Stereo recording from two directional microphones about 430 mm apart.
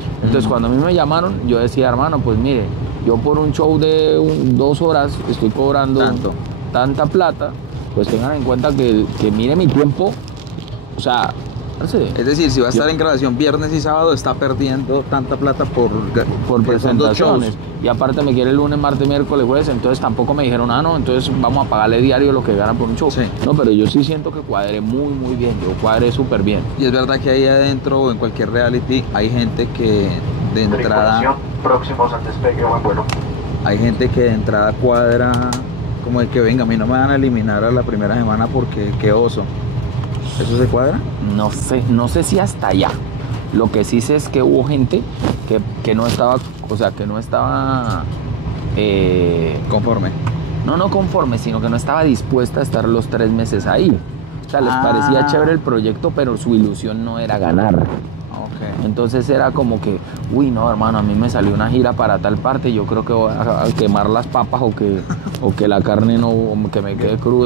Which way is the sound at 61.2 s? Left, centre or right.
Right.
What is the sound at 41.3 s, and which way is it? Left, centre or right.
Speech, right.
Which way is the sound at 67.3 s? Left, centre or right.
Right.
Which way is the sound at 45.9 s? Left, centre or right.
Right.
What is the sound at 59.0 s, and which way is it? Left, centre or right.
Speech, right.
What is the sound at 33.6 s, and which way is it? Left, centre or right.
Speech, left.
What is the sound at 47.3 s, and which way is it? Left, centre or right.
Speech, right.